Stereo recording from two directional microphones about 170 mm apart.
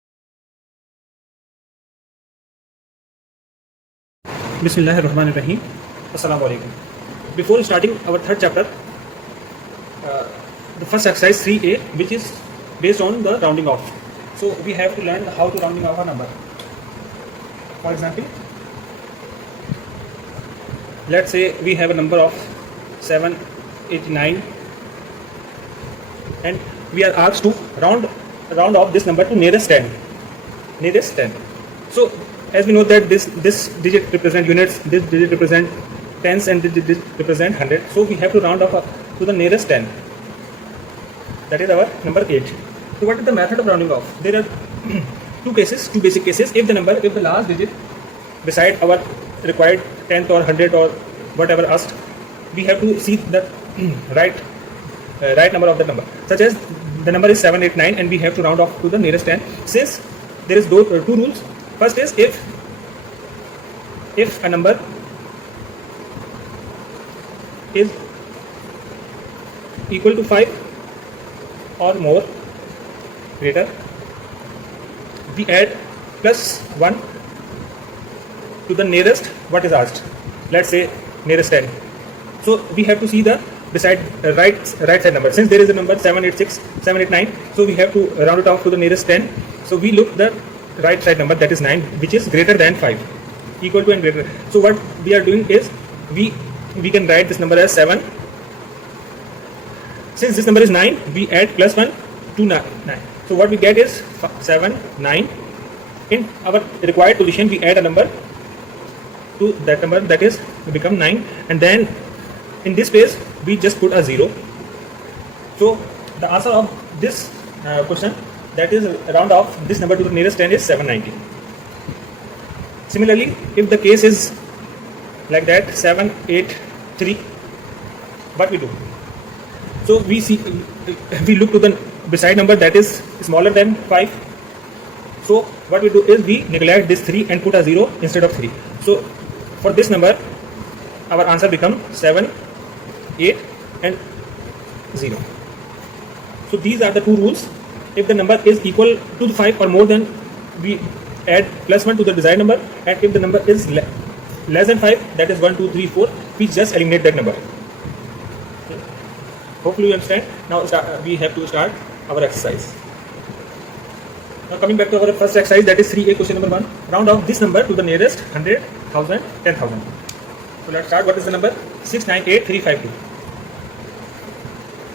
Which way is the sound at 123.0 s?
60° right (ahead or behind).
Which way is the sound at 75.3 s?
60° right (ahead or behind).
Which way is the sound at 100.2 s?
55° right (ahead or behind).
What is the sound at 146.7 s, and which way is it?
Speech, 55° right (ahead or behind).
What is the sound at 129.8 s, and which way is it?
A man's voice, 55° right (ahead or behind).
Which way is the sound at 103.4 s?
55° right (ahead or behind).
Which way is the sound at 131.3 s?
60° right (ahead or behind).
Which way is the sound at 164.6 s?
60° right (ahead or behind).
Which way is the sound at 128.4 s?
50° right (ahead or behind).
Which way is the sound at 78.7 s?
60° right (ahead or behind).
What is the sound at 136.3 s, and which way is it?
Speech, 60° right (ahead or behind).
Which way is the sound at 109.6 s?
60° right (ahead or behind).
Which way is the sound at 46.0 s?
55° right (ahead or behind).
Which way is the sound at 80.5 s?
55° right (ahead or behind).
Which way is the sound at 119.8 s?
50° right (ahead or behind).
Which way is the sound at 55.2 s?
60° right (ahead or behind).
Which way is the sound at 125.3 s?
60° right (ahead or behind).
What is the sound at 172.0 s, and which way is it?
Speech, 70° right (ahead or behind).